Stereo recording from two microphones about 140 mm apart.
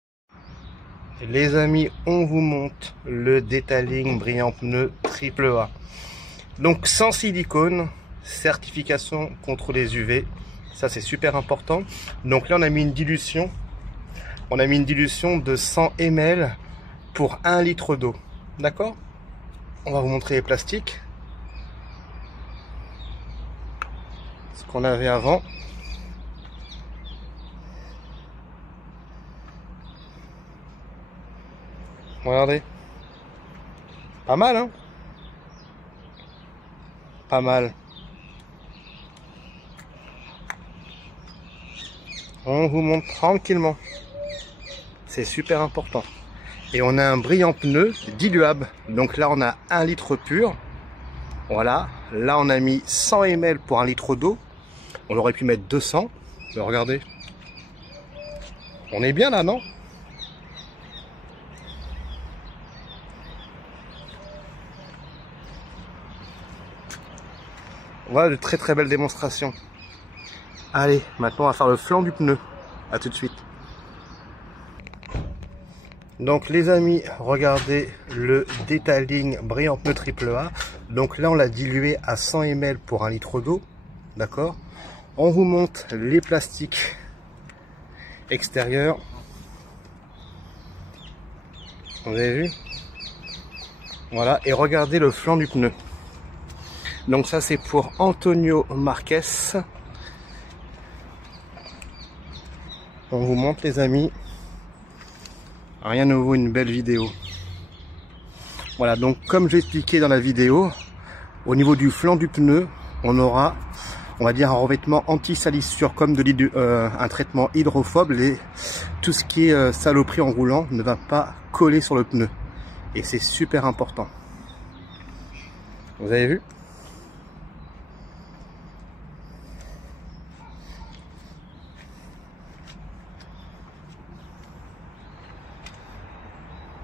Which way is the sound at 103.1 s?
20° right (ahead or behind).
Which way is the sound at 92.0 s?
15° right (ahead or behind).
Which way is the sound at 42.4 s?
20° right (ahead or behind).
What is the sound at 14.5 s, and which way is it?
Speech, 30° right (ahead or behind).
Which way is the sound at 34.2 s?
20° right (ahead or behind).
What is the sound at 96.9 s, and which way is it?
Crow, 10° right (ahead or behind).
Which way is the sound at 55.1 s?
40° right (ahead or behind).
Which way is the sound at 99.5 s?
10° right (ahead or behind).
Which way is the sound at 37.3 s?
20° right (ahead or behind).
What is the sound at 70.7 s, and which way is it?
Speech, 25° right (ahead or behind).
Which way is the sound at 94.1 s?
15° right (ahead or behind).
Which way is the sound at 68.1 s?
25° right (ahead or behind).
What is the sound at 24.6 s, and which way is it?
Speech, 25° right (ahead or behind).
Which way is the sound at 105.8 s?
10° right (ahead or behind).